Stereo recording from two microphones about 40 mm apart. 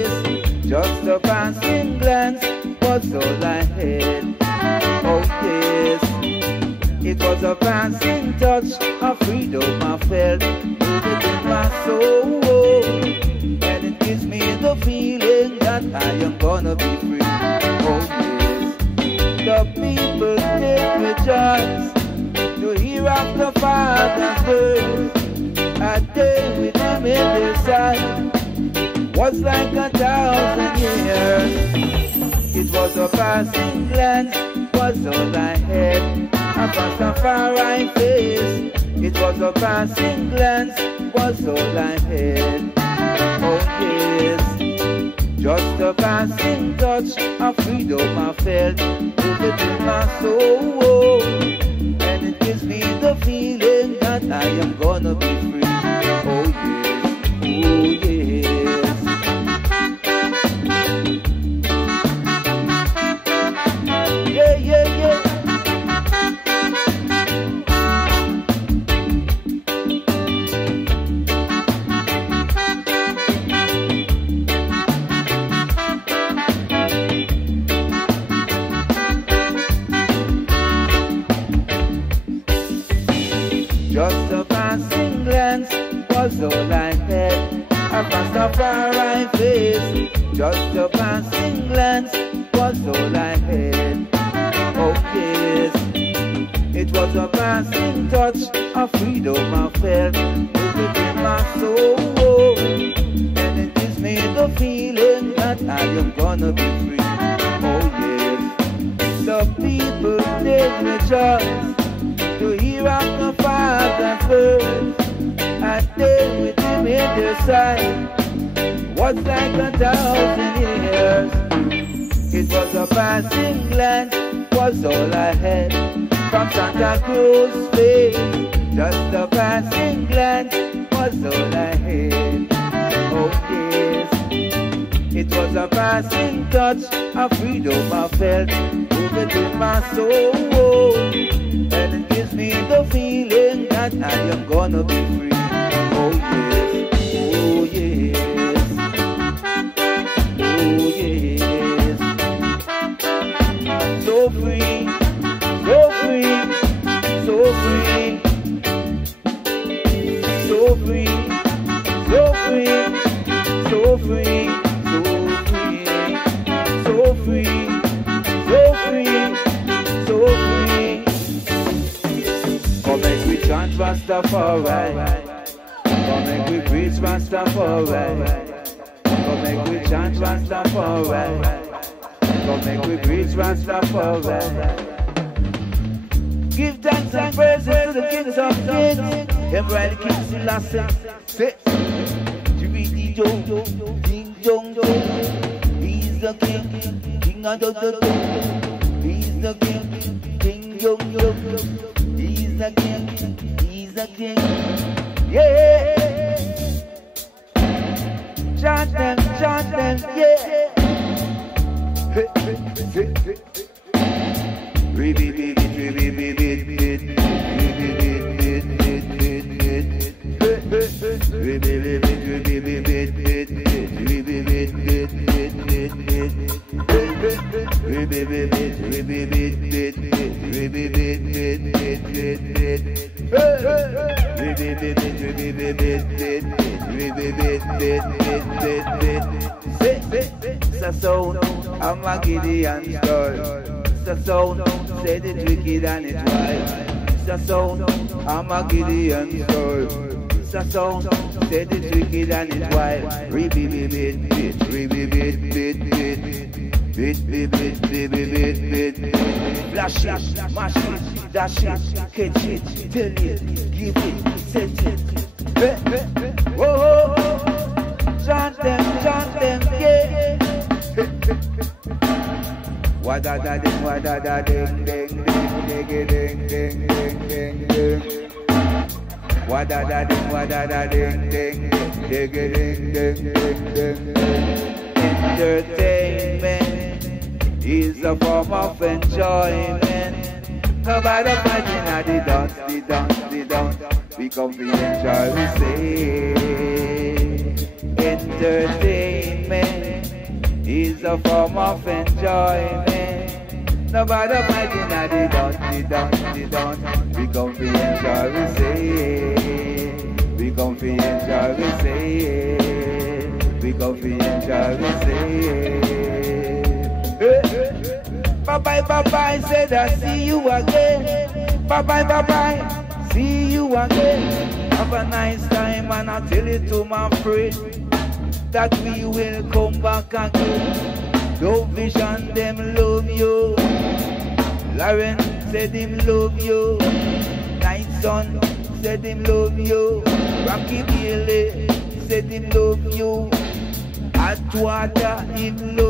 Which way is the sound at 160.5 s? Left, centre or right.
Right.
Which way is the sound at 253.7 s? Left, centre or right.
Right.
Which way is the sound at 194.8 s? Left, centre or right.
Right.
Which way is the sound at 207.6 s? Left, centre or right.
Right.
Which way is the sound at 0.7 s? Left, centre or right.
Right.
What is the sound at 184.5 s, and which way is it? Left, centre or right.
Music, right.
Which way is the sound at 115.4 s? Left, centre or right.
Right.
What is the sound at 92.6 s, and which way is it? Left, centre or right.
Music, right.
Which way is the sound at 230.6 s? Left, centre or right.
Right.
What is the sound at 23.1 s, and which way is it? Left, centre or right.
Music, right.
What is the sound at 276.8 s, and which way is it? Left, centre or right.
Music, right.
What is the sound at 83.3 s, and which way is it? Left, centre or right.
Music, right.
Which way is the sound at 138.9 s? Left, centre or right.
Right.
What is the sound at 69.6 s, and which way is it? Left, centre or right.
Music, right.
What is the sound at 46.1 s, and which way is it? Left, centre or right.
Music, right.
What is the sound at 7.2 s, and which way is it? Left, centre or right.
Music, right.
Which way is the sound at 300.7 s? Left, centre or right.
Right.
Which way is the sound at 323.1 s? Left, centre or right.
Right.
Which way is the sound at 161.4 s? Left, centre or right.
Right.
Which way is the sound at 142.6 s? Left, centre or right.
Right.